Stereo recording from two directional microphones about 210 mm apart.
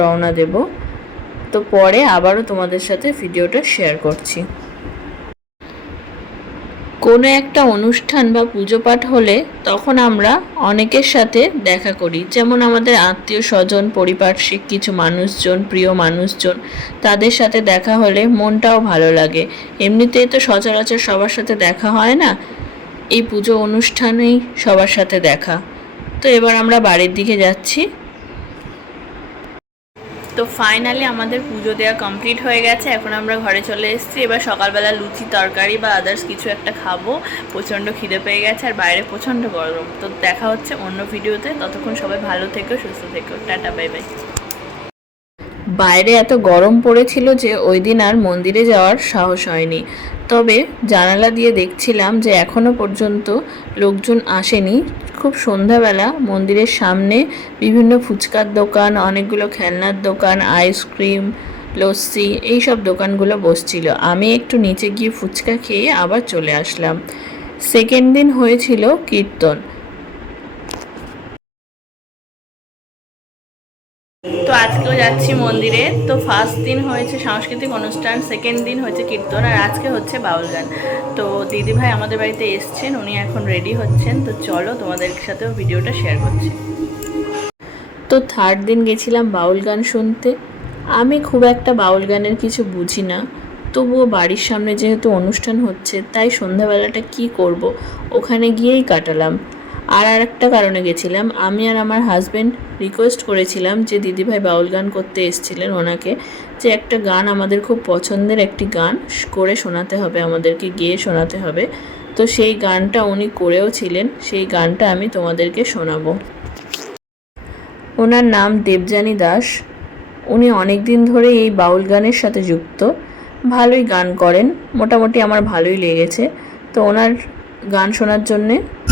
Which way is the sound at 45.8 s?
20° left (ahead or behind).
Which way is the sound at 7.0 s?
20° left (ahead or behind).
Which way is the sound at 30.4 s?
5° right (ahead or behind).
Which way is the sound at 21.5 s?
25° left (ahead or behind).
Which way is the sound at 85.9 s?
10° right (ahead or behind).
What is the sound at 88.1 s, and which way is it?
A woman's voice, 25° left (ahead or behind).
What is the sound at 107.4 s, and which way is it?
Speech, 25° left (ahead or behind).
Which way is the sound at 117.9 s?
15° left (ahead or behind).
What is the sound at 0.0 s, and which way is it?
A woman's voice, 15° left (ahead or behind).